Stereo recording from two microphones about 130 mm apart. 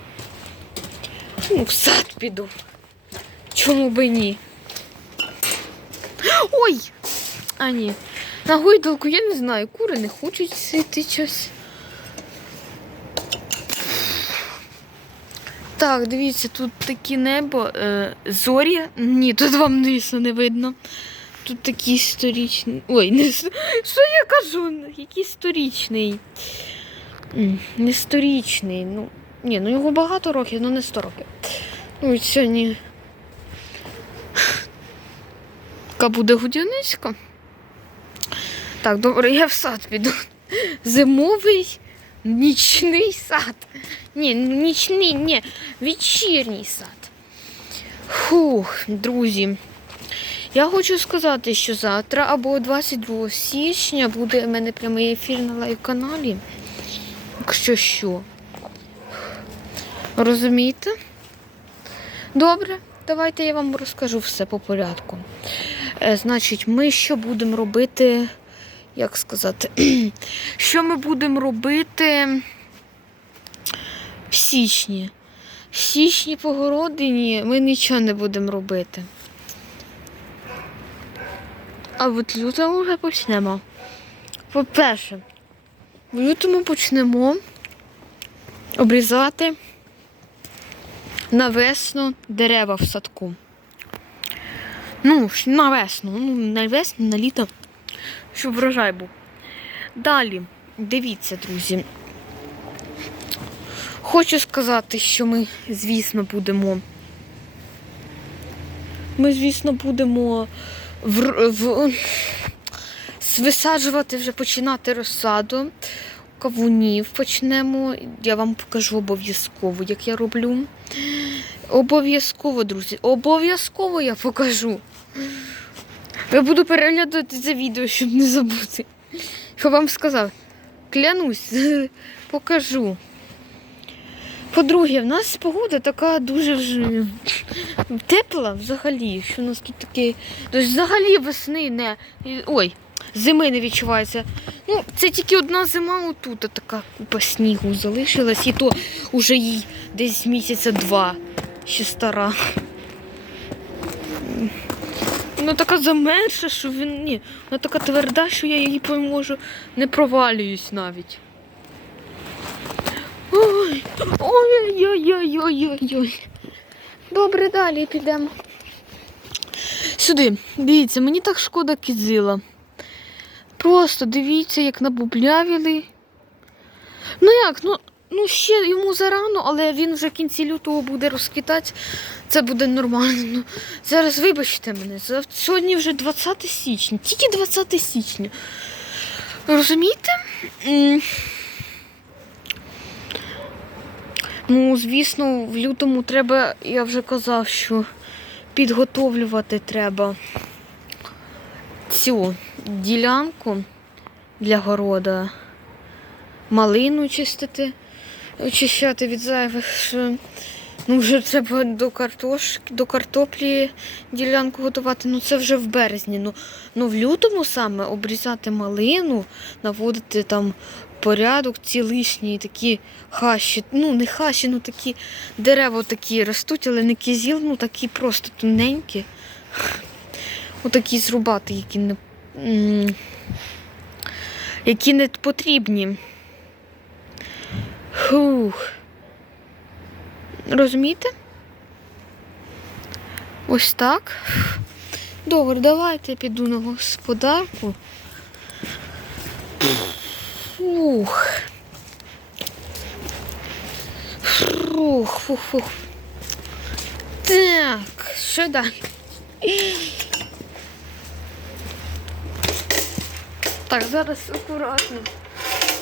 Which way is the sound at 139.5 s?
90° left.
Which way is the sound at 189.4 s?
30° left (ahead or behind).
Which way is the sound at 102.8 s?
45° left (ahead or behind).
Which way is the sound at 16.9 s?
Centre (ahead or behind).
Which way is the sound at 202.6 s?
40° left (ahead or behind).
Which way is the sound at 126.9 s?
40° left (ahead or behind).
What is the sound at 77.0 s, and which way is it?
Speech, 55° left (ahead or behind).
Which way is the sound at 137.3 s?
50° left (ahead or behind).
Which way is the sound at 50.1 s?
40° left (ahead or behind).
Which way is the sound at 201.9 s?
45° left (ahead or behind).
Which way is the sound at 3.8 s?
35° left (ahead or behind).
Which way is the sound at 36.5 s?
35° left (ahead or behind).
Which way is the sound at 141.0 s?
25° left (ahead or behind).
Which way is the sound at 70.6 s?
20° left (ahead or behind).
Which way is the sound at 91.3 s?
45° left (ahead or behind).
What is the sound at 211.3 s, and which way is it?
A woman's voice, 40° left (ahead or behind).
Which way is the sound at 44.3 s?
40° left (ahead or behind).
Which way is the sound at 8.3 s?
35° left (ahead or behind).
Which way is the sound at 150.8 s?
65° left (ahead or behind).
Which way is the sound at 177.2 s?
30° left (ahead or behind).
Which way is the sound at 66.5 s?
25° left (ahead or behind).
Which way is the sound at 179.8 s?
30° left (ahead or behind).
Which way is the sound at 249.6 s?
50° left (ahead or behind).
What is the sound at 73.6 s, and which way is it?
Speech, 60° left (ahead or behind).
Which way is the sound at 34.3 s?
55° left (ahead or behind).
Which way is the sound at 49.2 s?
50° left (ahead or behind).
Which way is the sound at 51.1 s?
50° left (ahead or behind).